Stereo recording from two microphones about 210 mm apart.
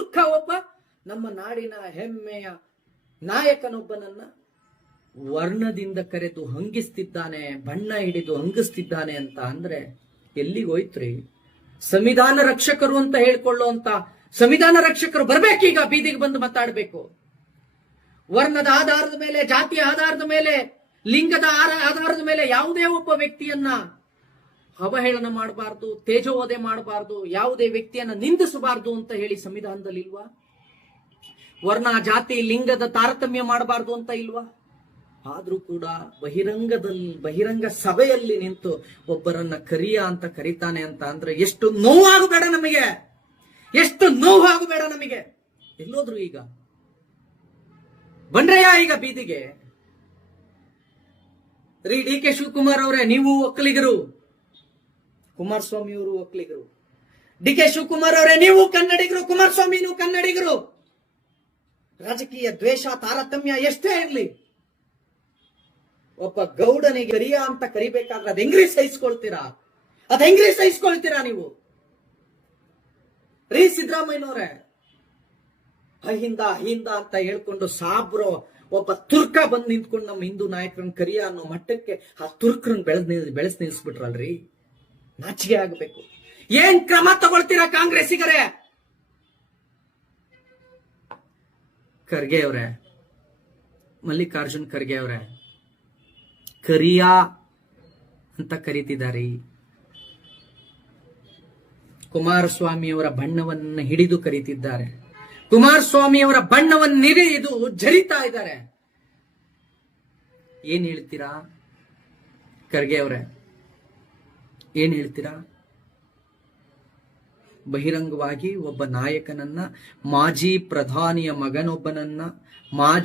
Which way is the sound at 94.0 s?
10° left (ahead or behind).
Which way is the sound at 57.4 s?
Centre (ahead or behind).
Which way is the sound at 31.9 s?
Centre (ahead or behind).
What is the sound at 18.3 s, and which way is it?
Speech, centre (ahead or behind).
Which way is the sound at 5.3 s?
Centre (ahead or behind).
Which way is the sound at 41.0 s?
5° left (ahead or behind).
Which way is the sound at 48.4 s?
5° left (ahead or behind).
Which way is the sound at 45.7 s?
5° left (ahead or behind).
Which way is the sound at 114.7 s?
5° left (ahead or behind).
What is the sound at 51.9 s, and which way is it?
Speech, 5° left (ahead or behind).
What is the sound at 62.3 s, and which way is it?
Speech, centre (ahead or behind).